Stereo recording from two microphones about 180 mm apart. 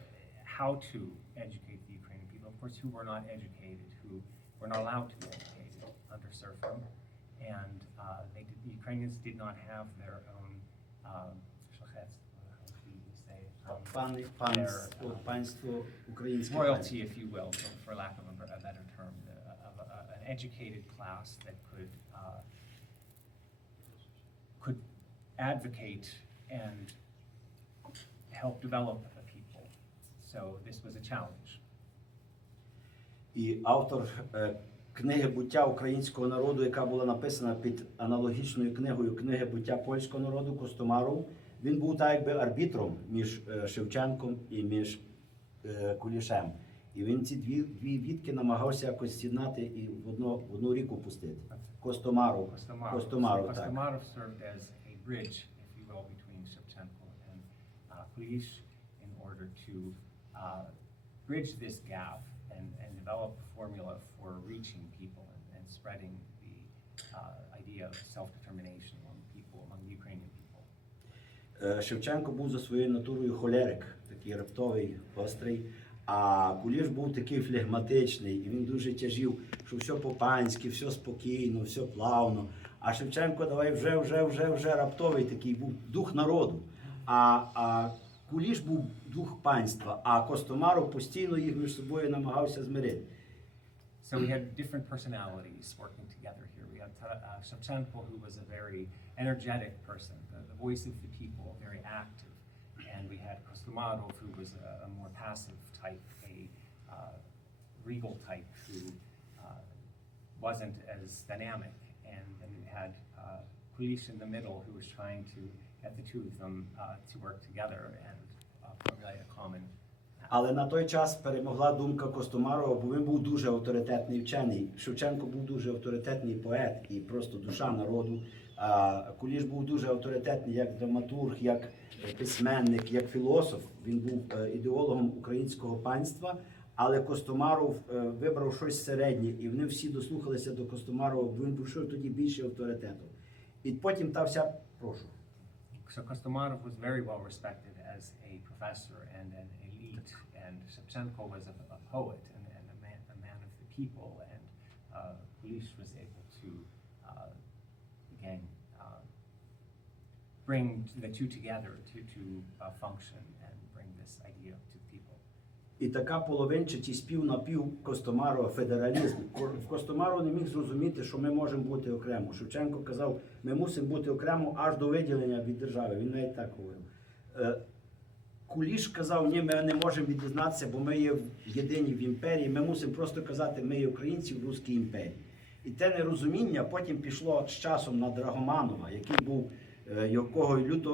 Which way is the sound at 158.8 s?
15° right (ahead or behind).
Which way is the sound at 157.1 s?
15° right (ahead or behind).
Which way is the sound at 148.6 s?
10° right (ahead or behind).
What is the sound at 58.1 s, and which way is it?
Speech, 10° right (ahead or behind).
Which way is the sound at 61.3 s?
10° right (ahead or behind).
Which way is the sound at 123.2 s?
10° left (ahead or behind).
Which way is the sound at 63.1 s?
15° right (ahead or behind).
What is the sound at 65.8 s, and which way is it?
Speech, 15° right (ahead or behind).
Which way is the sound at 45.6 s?
15° left (ahead or behind).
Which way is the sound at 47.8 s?
10° left (ahead or behind).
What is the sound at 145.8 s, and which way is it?
A man's voice, 10° right (ahead or behind).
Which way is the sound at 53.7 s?
15° right (ahead or behind).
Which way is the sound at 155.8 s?
10° right (ahead or behind).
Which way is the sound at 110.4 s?
10° right (ahead or behind).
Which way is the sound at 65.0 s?
15° right (ahead or behind).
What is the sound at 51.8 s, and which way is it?
Speech, 10° left (ahead or behind).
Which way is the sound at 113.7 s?
15° right (ahead or behind).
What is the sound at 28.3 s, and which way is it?
Speech, 10° right (ahead or behind).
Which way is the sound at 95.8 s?
20° right (ahead or behind).